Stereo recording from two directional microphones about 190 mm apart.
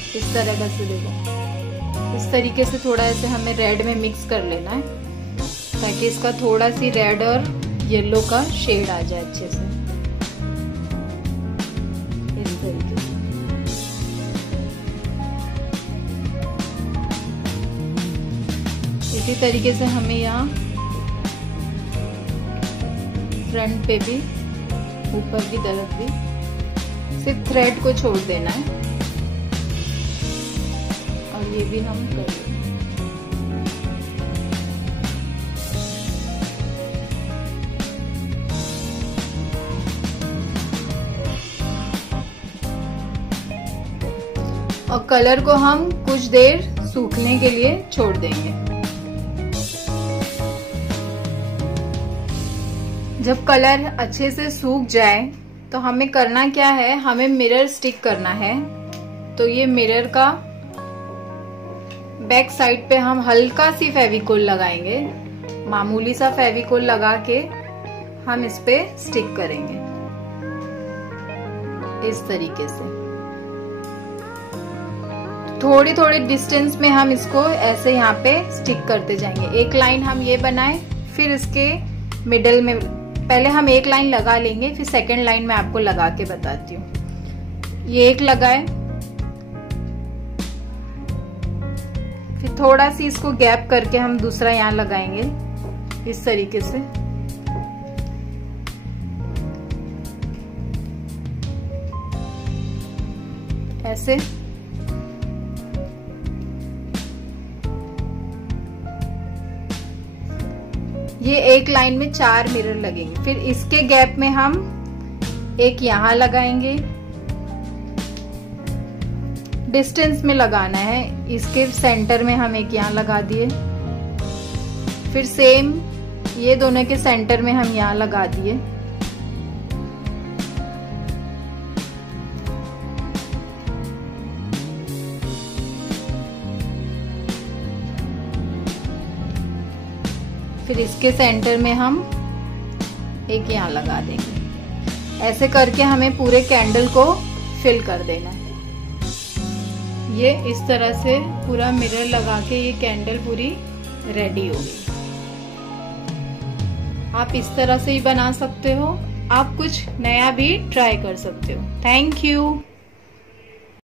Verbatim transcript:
इस तरह का से देखो, इस तरीके से थोड़ा ऐसे हमें रेड में मिक्स कर लेना है ताकि इसका थोड़ा सी रेड और येलो का शेड आ जाए अच्छे से। इस तरीके से इसी तरीके से हमें यहाँ फ्रंट पे भी, ऊपर की तरफ भी सिर्फ थ्रेड को छोड़ देना है और ये भी हम कर लेंगे। और कलर को हम कुछ देर सूखने के लिए छोड़ देंगे। जब कलर अच्छे से सूख जाए तो हमें करना क्या है, हमें मिरर स्टिक करना है। तो ये मिरर का बैक साइड पे हम हल्का सी फेविकोल लगाएंगे, मामूली सा फेविकोल लगा के हम इस पे स्टिक करेंगे इस तरीके से। थोड़ी थोड़ी डिस्टेंस में हम इसको ऐसे यहाँ पे स्टिक करते जाएंगे। एक लाइन हम ये बनाए, फिर इसके मिडल में पहले हम एक लाइन लगा लेंगे, फिर सेकंड लाइन में आपको लगा के बताती हूँ। ये एक लगाए, फिर थोड़ा सी इसको गैप करके हम दूसरा यहाँ लगाएंगे इस तरीके से। ऐसे ये एक लाइन में चार मिरर लगेंगे। फिर इसके गैप में हम एक यहां लगाएंगे, डिस्टेंस में लगाना है। इसके सेंटर में हम एक यहां लगा दिए, फिर सेम ये दोनों के सेंटर में हम यहां लगा दिए। फिर इसके सेंटर में हम एक यहाँ लगा देंगे। ऐसे करके हमें पूरे कैंडल को फिल कर देना है। ये इस तरह से पूरा मिरर लगा के ये कैंडल पूरी रेडी हो गई। आप इस तरह से ही बना सकते हो, आप कुछ नया भी ट्राई कर सकते हो। Thank you.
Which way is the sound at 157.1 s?
30° right (ahead or behind).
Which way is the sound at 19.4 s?
25° right (ahead or behind).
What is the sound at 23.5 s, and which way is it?
Speech, 25° right (ahead or behind).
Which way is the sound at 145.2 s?
20° right (ahead or behind).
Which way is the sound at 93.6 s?
15° right (ahead or behind).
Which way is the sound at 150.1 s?
35° right (ahead or behind).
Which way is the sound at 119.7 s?
20° right (ahead or behind).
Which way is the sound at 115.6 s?
20° right (ahead or behind).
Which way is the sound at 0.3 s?
20° right (ahead or behind).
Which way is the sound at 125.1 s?
20° right (ahead or behind).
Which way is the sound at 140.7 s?
25° right (ahead or behind).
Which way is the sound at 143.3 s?
25° right (ahead or behind).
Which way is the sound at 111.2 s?
15° right (ahead or behind).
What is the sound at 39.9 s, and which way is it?
Music, centre (ahead or behind).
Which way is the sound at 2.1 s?
20° right (ahead or behind).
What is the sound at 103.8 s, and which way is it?
Music, 15° right (ahead or behind).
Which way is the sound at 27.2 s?
20° right (ahead or behind).